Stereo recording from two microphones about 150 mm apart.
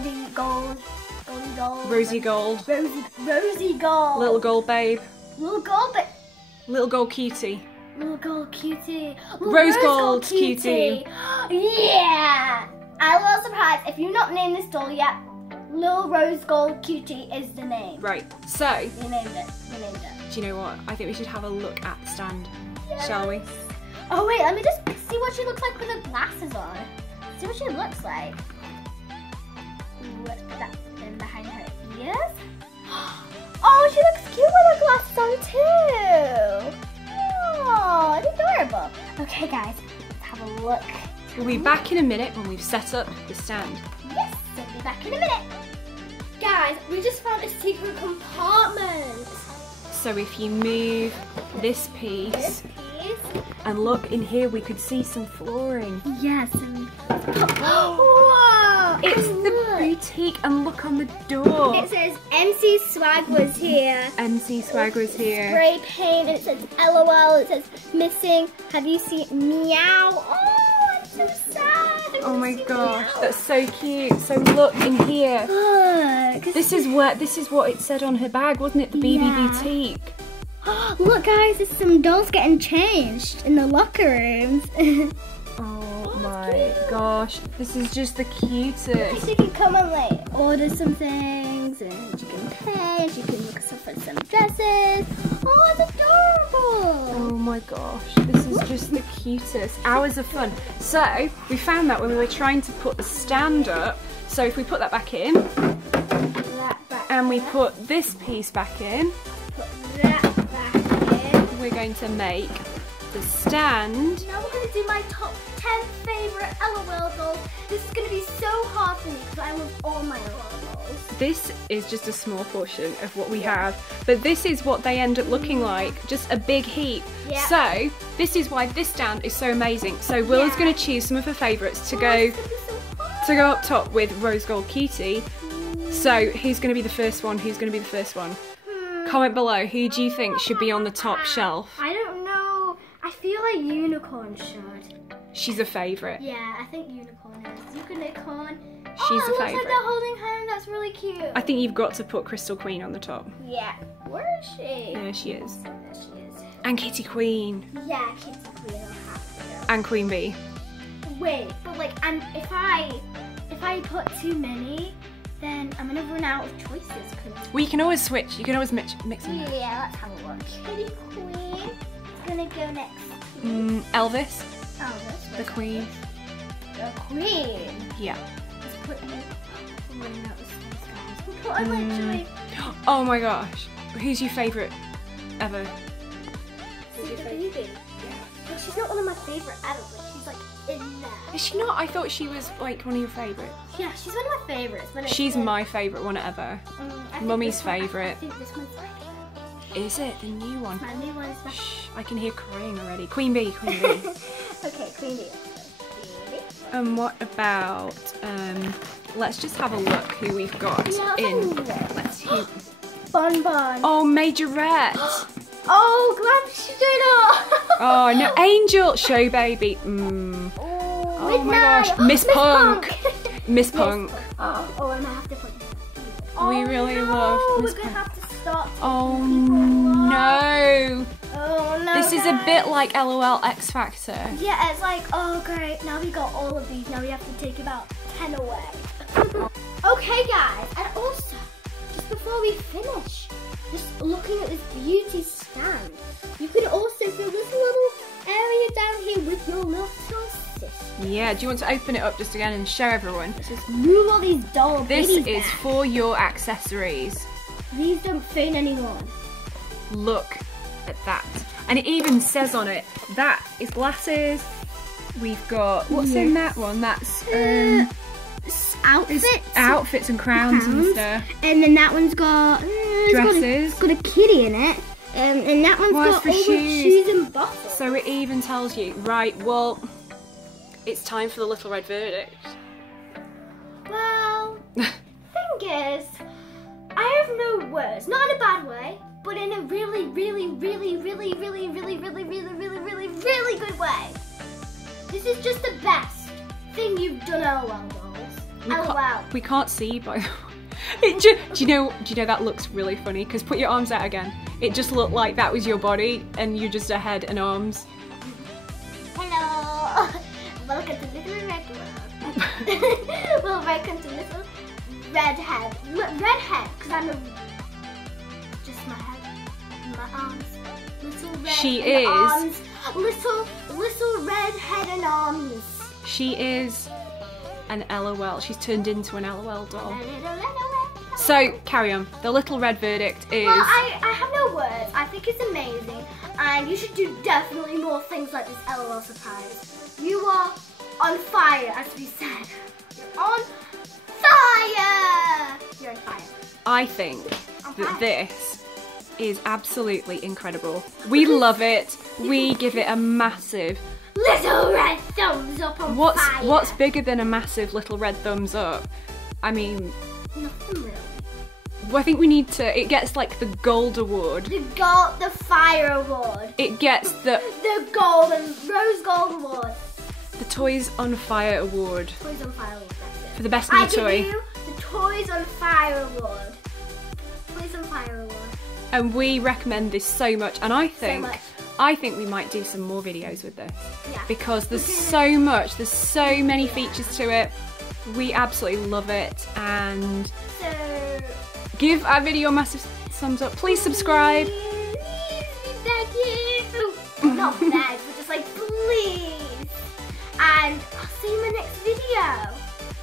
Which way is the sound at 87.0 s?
5° right (ahead or behind).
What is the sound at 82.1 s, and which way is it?
A woman's voice, 70° right (ahead or behind).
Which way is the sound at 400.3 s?
Centre (ahead or behind).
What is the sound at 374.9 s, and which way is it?
Music, 5° left (ahead or behind).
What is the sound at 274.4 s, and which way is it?
Speech, 65° right (ahead or behind).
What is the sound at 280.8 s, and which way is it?
A woman's voice, centre (ahead or behind).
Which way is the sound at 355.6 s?
5° right (ahead or behind).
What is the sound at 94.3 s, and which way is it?
A woman's voice, 75° right (ahead or behind).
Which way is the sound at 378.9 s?
Centre (ahead or behind).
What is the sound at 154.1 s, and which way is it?
A child's voice, 25° right (ahead or behind).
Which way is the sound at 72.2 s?
Centre (ahead or behind).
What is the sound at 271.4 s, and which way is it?
Speech, 80° right.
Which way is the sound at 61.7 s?
65° right (ahead or behind).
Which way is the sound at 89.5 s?
50° right (ahead or behind).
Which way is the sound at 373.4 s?
Centre (ahead or behind).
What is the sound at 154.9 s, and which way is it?
Speech, 5° right (ahead or behind).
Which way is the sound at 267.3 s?
90° right.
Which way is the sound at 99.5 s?
10° right (ahead or behind).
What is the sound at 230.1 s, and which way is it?
A woman's voice, centre (ahead or behind).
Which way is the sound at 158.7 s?
Centre (ahead or behind).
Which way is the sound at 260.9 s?
5° right (ahead or behind).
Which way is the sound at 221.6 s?
Centre (ahead or behind).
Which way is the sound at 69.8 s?
70° right (ahead or behind).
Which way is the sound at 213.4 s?
20° right (ahead or behind).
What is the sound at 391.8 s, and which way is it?
A woman's voice, centre (ahead or behind).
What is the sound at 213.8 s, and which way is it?
A woman's voice, centre (ahead or behind).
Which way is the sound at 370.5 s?
Centre (ahead or behind).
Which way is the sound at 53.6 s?
5° right (ahead or behind).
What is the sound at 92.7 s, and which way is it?
A woman's voice, 70° right (ahead or behind).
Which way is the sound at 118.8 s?
Centre (ahead or behind).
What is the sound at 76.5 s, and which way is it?
Speech, centre (ahead or behind).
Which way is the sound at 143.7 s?
15° right (ahead or behind).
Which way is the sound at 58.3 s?
80° right.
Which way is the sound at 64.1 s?
Centre (ahead or behind).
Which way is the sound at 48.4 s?
30° right (ahead or behind).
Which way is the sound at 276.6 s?
10° right (ahead or behind).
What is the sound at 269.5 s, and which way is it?
A woman's voice, 5° right (ahead or behind).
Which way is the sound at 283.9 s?
10° right (ahead or behind).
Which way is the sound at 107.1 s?
15° right (ahead or behind).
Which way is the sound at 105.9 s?
5° left (ahead or behind).